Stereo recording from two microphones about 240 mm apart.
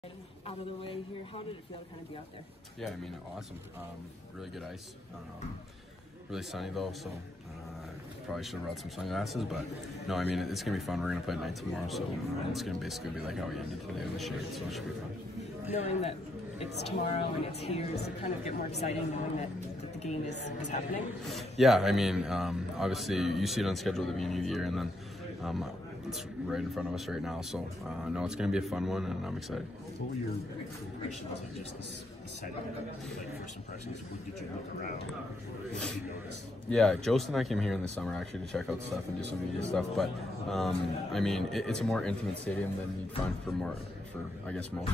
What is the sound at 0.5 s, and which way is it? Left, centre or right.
Speech, left.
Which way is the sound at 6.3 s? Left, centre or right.
Centre.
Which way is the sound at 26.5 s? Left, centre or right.
Centre.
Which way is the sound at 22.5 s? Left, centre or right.
Centre.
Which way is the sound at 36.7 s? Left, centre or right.
Centre.